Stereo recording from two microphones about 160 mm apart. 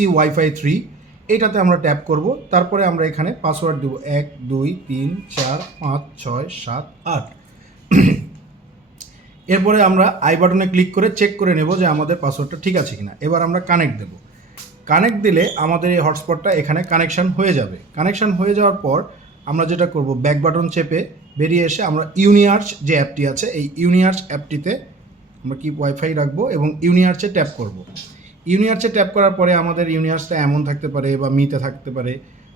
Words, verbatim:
Wifi three এটাতে আমরা tap করব। তারপরে আমরা এখানে পাসওয়ার্ড দেব এক দুই তিন চার পাঁচ ছয় সাত আট। এরপরে আমরা আই বাটনে ক্লিক করে চেক করে নেব যে আমাদের পাসওয়ার্ডটা ঠিক আছে কিনা। এবার আমরা কানেক্ট দেব। কানেক্ট দিলে আমাদের এই হটস্পটটা এখানে কানেকশান হয়ে যাবে। কানেকশান হয়ে যাওয়ার পর আমরা যেটা করব, ব্যাক বাটন চেপে বেরিয়ে এসে আমরা ইউনিআর্চ যে অ্যাপটি আছে এই ইউনিআর্চ অ্যাপটিতে আমরা কি ওয়াইফাই রাখবো এবং ইউনিআর্চে ট্যাপ করব। ইউনিআর্চে ট্যাপ করার পরে আমাদের ইউনিআর্চটা এমন থাকতে পারে বা মিতে থাকতে পারে,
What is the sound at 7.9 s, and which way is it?
Cough, 50° right (ahead or behind).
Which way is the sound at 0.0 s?
50° right (ahead or behind).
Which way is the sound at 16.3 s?
55° right (ahead or behind).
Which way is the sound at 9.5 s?
50° right (ahead or behind).